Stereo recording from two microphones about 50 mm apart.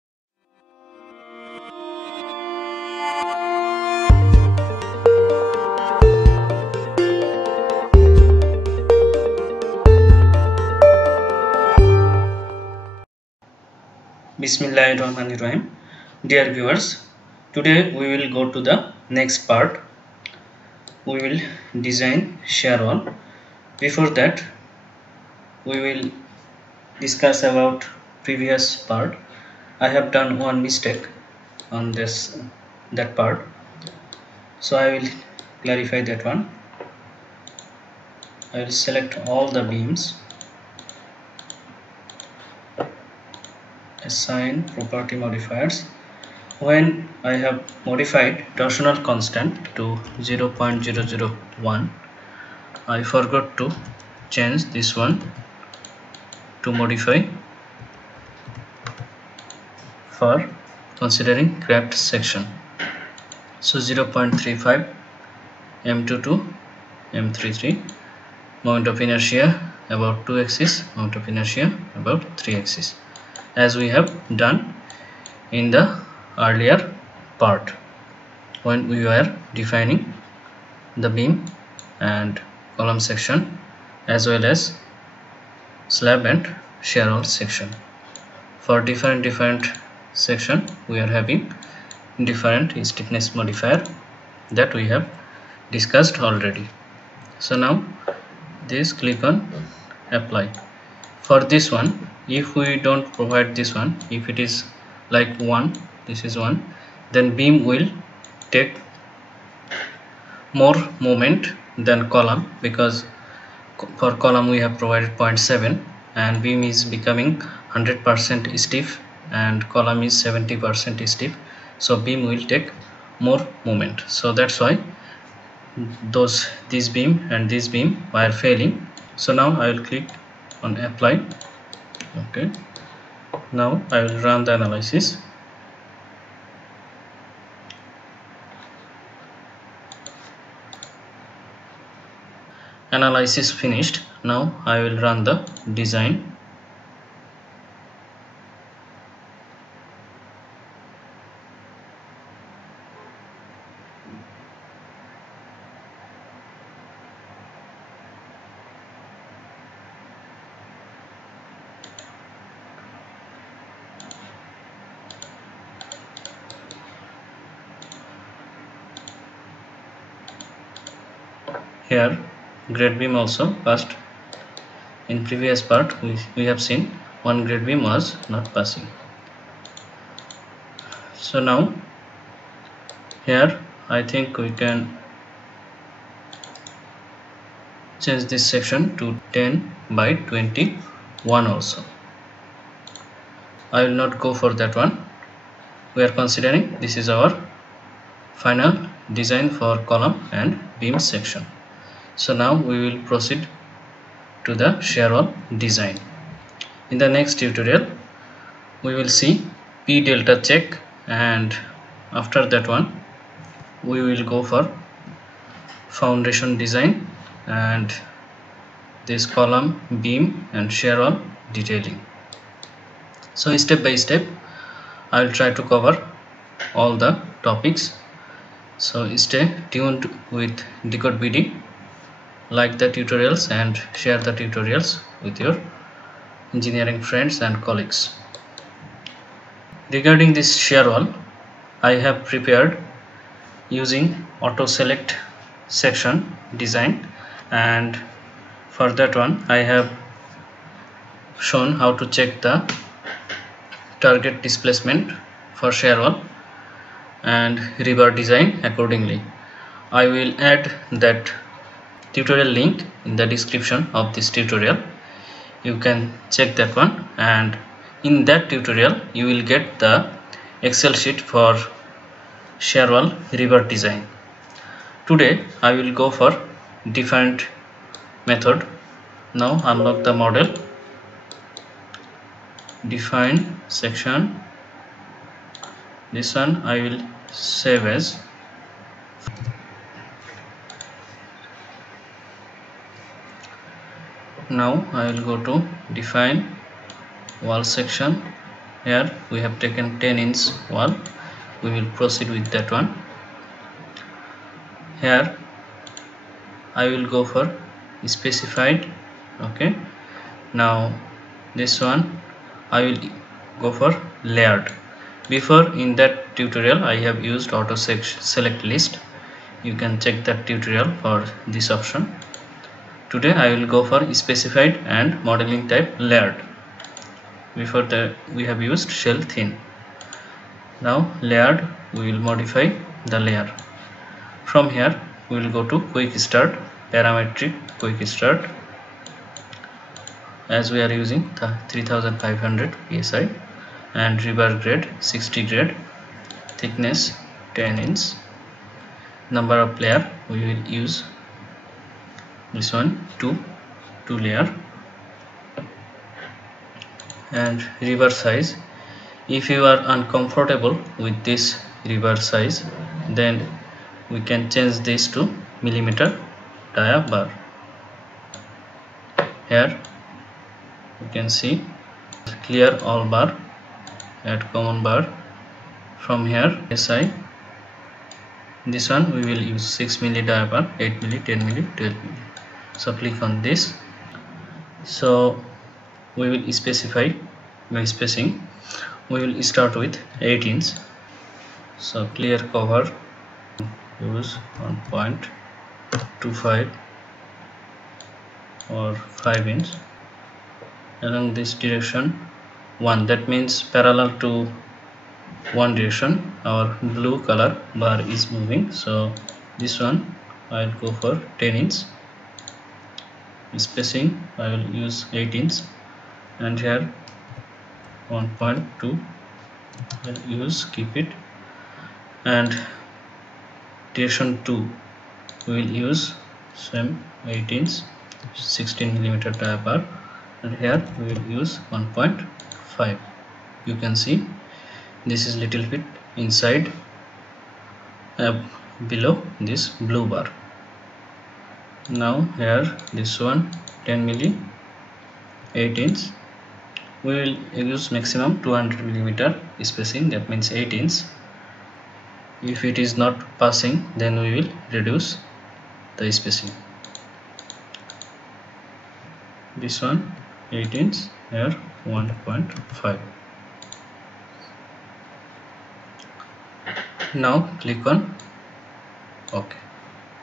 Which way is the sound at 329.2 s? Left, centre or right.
Centre.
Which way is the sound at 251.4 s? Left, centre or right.
Centre.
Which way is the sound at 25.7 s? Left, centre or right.
Centre.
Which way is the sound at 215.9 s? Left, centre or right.
Centre.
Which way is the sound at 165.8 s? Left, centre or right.
Left.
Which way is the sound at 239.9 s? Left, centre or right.
Centre.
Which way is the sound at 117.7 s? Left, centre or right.
Centre.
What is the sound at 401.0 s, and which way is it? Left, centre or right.
Speech, centre.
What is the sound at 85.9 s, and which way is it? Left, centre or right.
Speech, centre.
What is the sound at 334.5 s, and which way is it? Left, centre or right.
Speech, centre.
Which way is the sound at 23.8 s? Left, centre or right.
Centre.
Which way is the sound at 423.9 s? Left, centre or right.
Centre.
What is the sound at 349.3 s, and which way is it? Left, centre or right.
Speech, centre.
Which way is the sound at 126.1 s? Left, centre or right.
Centre.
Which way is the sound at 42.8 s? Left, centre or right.
Left.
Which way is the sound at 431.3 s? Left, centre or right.
Centre.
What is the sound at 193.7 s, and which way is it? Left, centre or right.
Speech, centre.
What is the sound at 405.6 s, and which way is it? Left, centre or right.
Speech, centre.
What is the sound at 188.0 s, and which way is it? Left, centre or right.
Speech, centre.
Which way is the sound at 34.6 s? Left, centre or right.
Centre.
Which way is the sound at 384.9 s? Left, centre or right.
Centre.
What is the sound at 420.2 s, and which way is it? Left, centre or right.
Speech, centre.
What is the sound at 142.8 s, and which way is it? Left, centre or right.
Speech, centre.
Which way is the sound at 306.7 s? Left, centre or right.
Centre.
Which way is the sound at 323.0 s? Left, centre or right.
Centre.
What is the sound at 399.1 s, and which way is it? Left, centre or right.
Speech, centre.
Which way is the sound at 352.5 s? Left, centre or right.
Centre.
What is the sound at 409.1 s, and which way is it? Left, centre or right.
Speech, left.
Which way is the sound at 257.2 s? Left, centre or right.
Centre.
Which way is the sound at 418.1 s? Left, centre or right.
Centre.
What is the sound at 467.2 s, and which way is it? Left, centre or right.
Speech, centre.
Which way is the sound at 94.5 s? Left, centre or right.
Centre.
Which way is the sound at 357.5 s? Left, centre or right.
Centre.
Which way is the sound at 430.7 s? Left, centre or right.
Centre.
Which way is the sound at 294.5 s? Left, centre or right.
Centre.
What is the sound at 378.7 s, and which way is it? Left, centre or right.
Speech, centre.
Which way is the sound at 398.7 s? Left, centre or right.
Centre.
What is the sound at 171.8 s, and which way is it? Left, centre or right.
Speech, centre.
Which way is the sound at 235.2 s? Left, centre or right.
Centre.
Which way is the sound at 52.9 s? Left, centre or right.
Centre.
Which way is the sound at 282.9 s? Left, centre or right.
Centre.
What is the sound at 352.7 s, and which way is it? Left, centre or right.
Speech, centre.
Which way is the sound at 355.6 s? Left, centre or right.
Left.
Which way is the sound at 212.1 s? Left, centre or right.
Centre.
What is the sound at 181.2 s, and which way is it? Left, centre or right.
Speech, centre.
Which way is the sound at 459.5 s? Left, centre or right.
Centre.